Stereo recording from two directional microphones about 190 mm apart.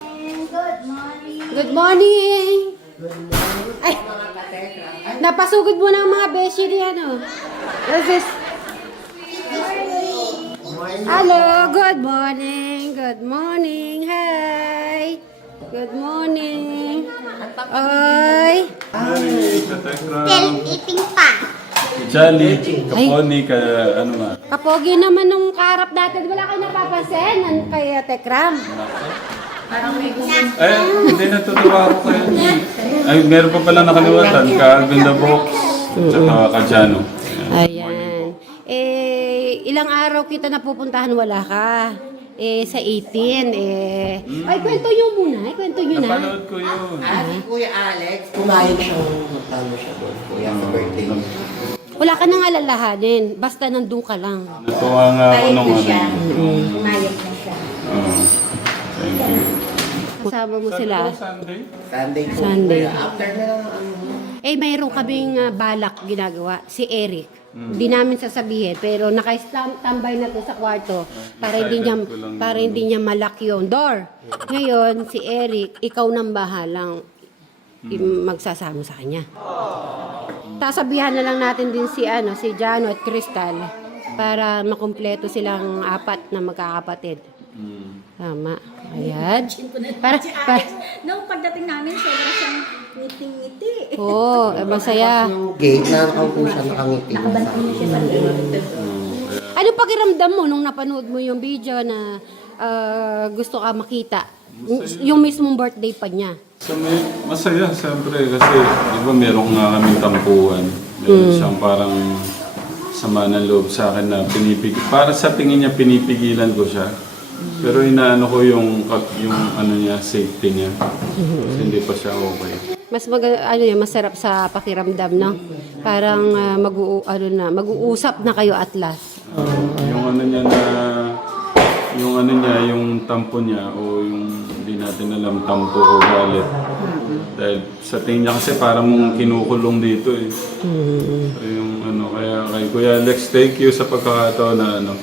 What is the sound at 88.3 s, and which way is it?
A woman's voice, 30° right (ahead or behind).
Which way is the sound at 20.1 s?
Centre (ahead or behind).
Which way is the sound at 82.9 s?
25° right (ahead or behind).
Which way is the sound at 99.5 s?
25° right (ahead or behind).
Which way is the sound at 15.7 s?
35° right (ahead or behind).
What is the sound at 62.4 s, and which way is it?
A woman's voice, 35° right (ahead or behind).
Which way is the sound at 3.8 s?
25° right (ahead or behind).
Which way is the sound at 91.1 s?
65° right (ahead or behind).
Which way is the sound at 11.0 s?
15° right (ahead or behind).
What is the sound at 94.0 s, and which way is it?
Speech, 25° right (ahead or behind).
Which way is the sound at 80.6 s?
25° right (ahead or behind).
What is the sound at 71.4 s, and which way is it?
A woman's voice, 25° right (ahead or behind).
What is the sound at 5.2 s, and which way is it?
Speech, 20° right (ahead or behind).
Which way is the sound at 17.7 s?
40° right (ahead or behind).